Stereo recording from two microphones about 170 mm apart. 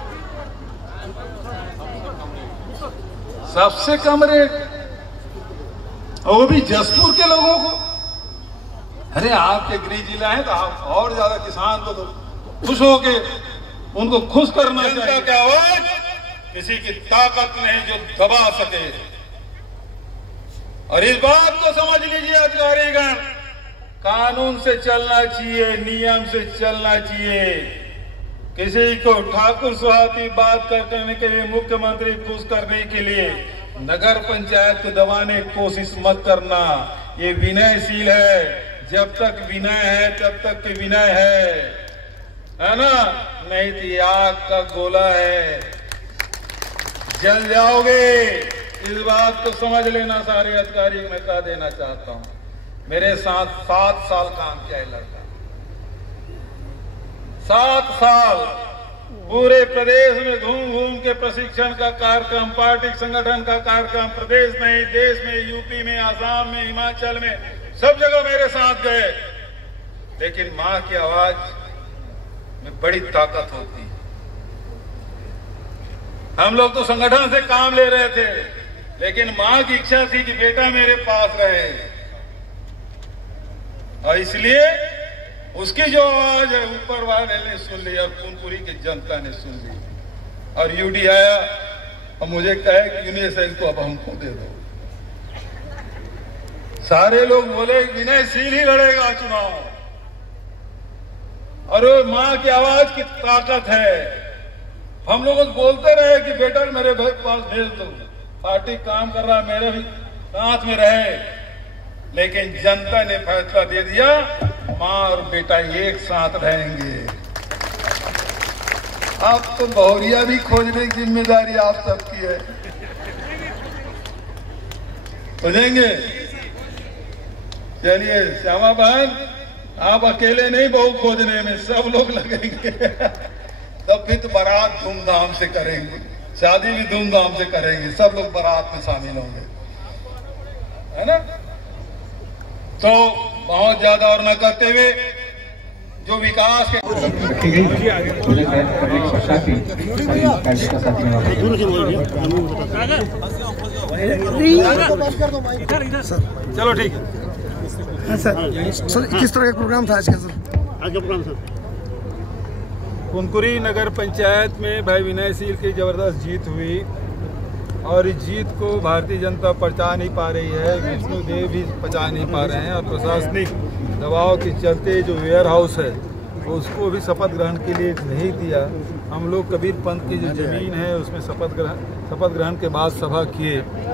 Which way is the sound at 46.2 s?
65° right (ahead or behind).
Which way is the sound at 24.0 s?
30° right (ahead or behind).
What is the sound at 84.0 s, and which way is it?
A man's voice, 40° right (ahead or behind).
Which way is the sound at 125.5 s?
30° right (ahead or behind).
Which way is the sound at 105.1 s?
30° right (ahead or behind).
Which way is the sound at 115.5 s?
30° right (ahead or behind).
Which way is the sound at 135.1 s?
65° right (ahead or behind).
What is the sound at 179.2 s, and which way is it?
Speech, 10° right (ahead or behind).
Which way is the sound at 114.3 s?
65° right (ahead or behind).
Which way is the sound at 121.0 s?
30° right (ahead or behind).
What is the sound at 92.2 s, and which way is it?
A man's voice, 35° right (ahead or behind).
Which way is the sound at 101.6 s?
30° right (ahead or behind).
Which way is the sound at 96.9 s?
30° right (ahead or behind).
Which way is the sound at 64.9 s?
35° right (ahead or behind).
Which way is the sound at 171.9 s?
5° right (ahead or behind).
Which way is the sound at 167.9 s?
5° right (ahead or behind).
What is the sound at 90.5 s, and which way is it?
A man's voice, 30° right (ahead or behind).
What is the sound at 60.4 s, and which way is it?
A man's voice, 40° right (ahead or behind).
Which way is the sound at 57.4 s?
35° right (ahead or behind).